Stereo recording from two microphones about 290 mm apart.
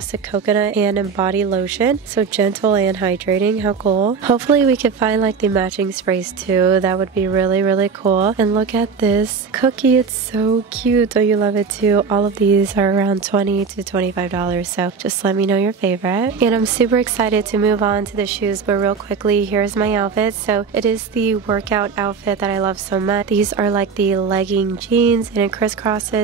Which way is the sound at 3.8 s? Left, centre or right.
Right.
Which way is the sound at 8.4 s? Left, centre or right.
Centre.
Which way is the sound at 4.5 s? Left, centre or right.
Centre.